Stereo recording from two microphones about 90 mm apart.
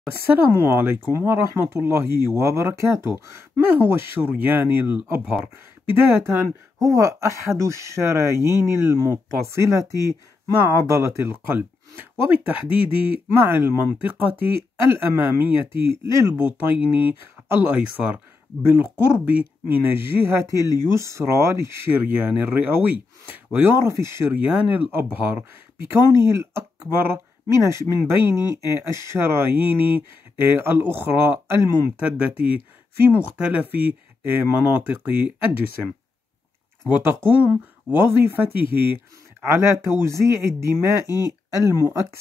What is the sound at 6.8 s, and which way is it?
Speech, 35° right (ahead or behind).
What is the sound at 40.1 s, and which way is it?
Speech, 30° right (ahead or behind).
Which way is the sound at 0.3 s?
25° right (ahead or behind).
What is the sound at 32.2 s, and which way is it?
Speech, 15° right (ahead or behind).